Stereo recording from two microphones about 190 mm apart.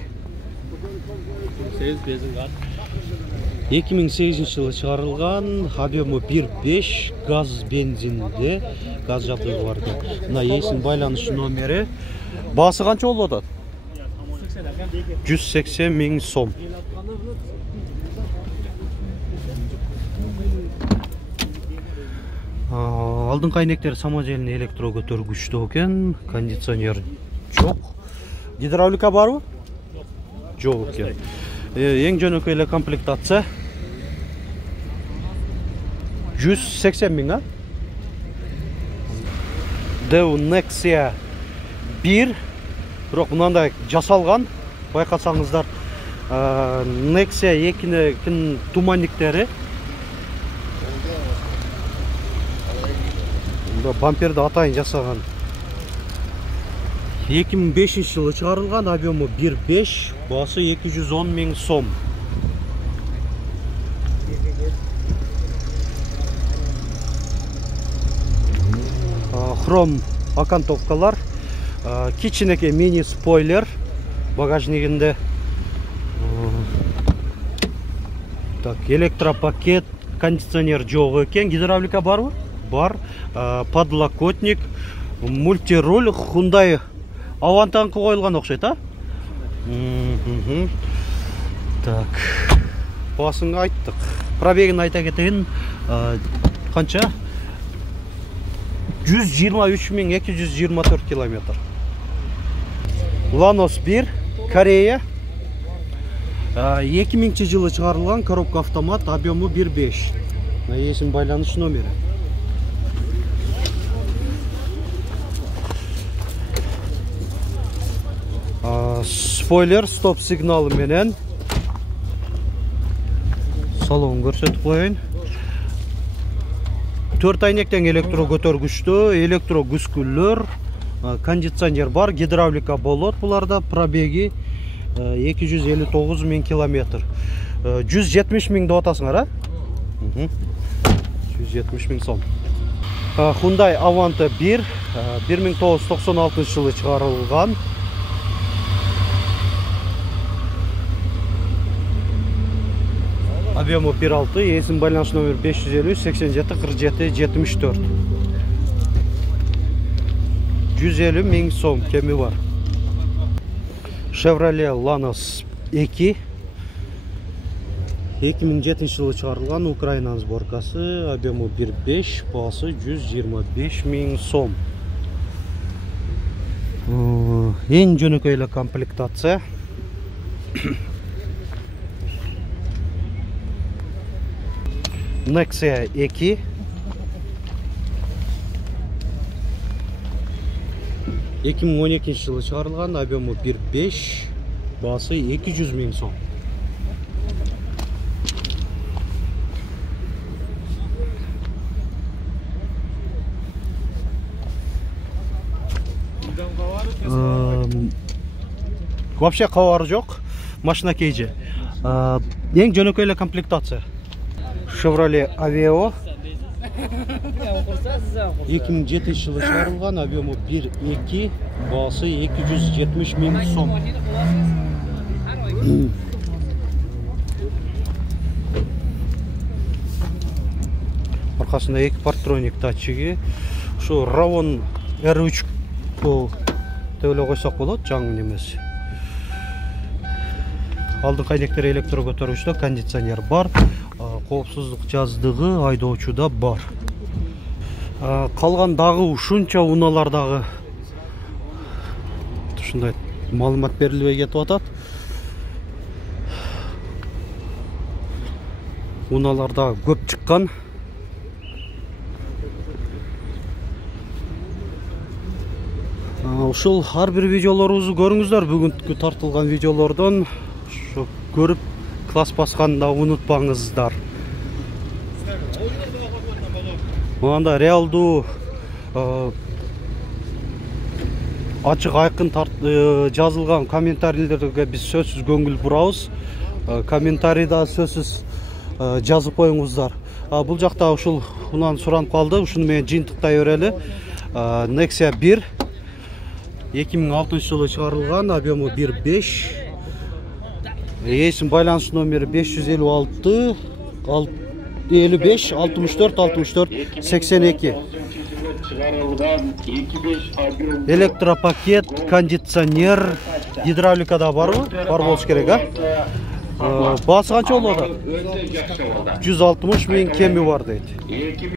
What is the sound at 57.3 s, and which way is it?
Speech, 10° right (ahead or behind).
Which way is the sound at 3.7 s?
25° right (ahead or behind).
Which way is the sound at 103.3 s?
Centre (ahead or behind).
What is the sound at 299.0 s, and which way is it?
Speech, 15° right (ahead or behind).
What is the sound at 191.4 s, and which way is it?
Speech, 20° right (ahead or behind).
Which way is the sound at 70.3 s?
15° right (ahead or behind).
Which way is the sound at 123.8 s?
15° left (ahead or behind).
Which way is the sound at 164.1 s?
5° right (ahead or behind).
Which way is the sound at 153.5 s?
5° left (ahead or behind).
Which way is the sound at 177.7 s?
25° left (ahead or behind).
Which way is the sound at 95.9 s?
5° left (ahead or behind).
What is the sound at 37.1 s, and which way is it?
Speech, 15° right (ahead or behind).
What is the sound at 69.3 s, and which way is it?
Vehicle, 5° right (ahead or behind).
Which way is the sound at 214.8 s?
5° left (ahead or behind).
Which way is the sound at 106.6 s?
10° right (ahead or behind).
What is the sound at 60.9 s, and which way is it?
Speech, 15° right (ahead or behind).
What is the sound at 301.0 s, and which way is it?
A man's voice, centre (ahead or behind).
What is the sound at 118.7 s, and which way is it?
Speech, centre (ahead or behind).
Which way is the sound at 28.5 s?
15° left (ahead or behind).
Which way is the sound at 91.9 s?
Centre (ahead or behind).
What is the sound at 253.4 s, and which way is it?
A man's voice, 15° left (ahead or behind).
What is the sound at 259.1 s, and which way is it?
A man's voice, centre (ahead or behind).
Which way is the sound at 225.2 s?
60° left (ahead or behind).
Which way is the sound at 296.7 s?
5° right (ahead or behind).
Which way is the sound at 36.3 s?
Centre (ahead or behind).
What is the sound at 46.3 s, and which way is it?
Speech, centre (ahead or behind).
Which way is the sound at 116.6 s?
55° left (ahead or behind).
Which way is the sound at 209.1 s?
5° left (ahead or behind).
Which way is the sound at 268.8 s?
25° left (ahead or behind).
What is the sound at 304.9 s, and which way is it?
A man's voice, 25° left (ahead or behind).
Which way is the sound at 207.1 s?
10° left (ahead or behind).